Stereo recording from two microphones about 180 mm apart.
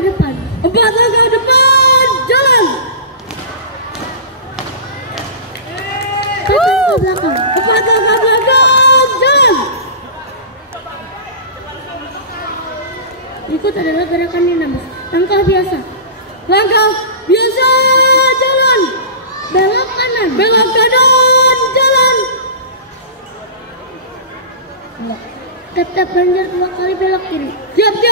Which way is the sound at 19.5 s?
65° left (ahead or behind).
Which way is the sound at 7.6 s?
70° left (ahead or behind).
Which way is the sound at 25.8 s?
60° left (ahead or behind).